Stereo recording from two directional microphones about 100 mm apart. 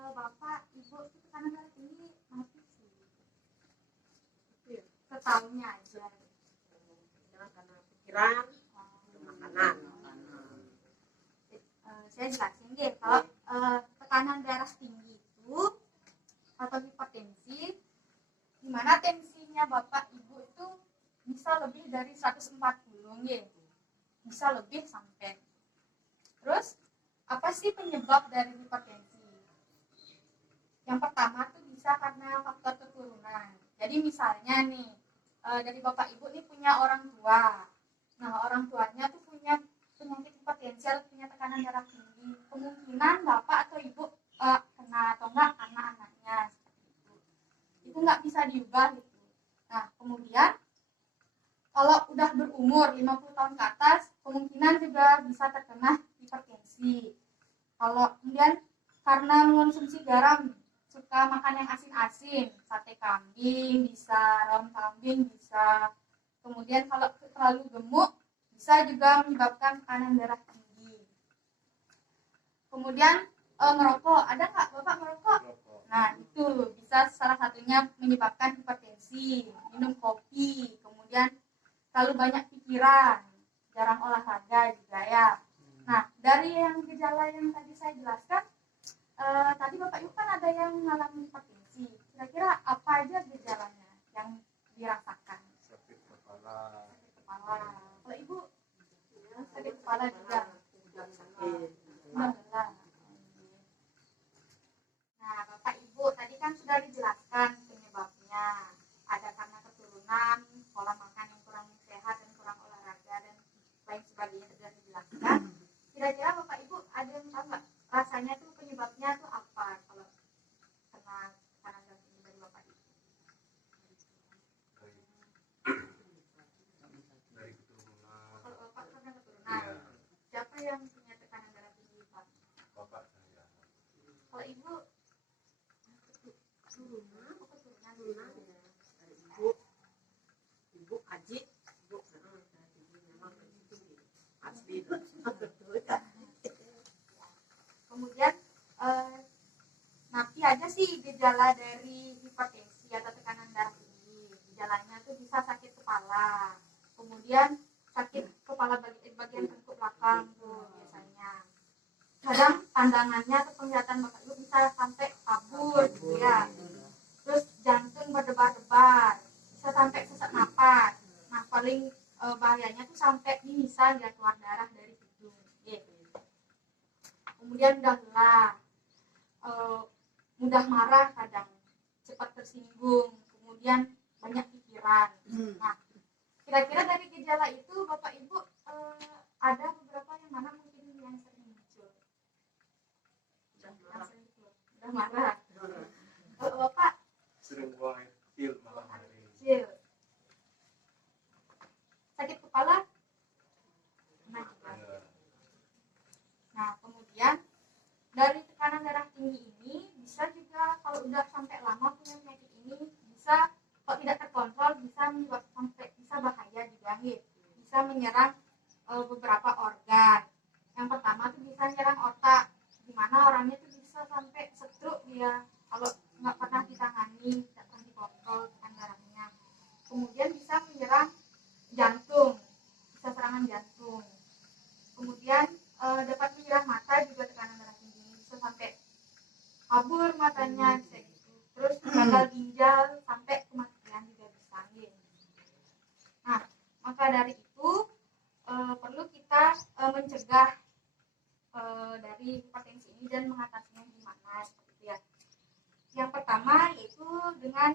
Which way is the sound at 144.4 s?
30° right (ahead or behind).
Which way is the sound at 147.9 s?
30° right (ahead or behind).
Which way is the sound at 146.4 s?
30° right (ahead or behind).